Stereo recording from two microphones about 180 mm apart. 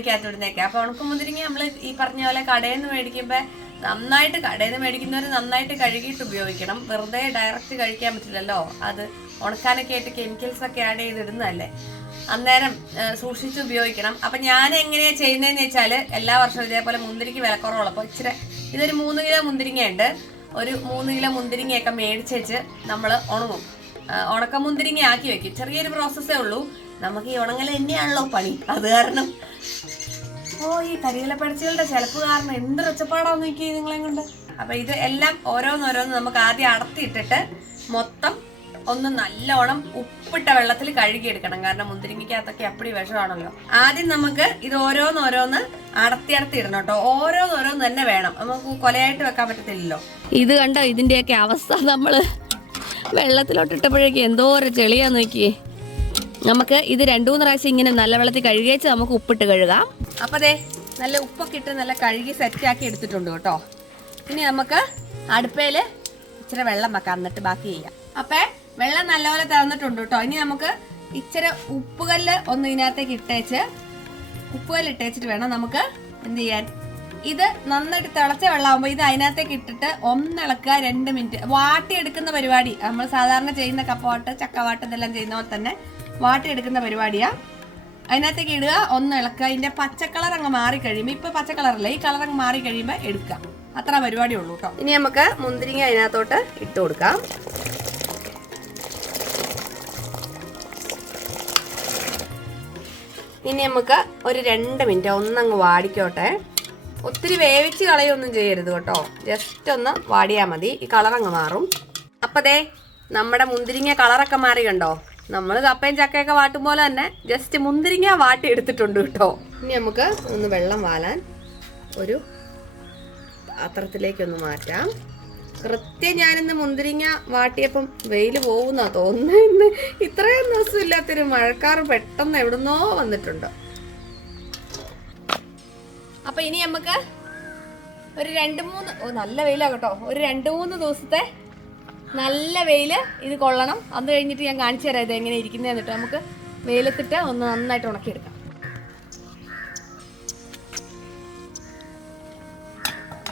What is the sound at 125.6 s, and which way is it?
Speech, 45° right (ahead or behind).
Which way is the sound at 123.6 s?
50° right (ahead or behind).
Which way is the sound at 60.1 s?
5° right (ahead or behind).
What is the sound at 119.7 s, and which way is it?
Speech, 45° right (ahead or behind).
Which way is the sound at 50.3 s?
45° left (ahead or behind).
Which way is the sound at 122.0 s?
65° right (ahead or behind).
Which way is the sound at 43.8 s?
10° right (ahead or behind).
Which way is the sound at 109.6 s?
Centre (ahead or behind).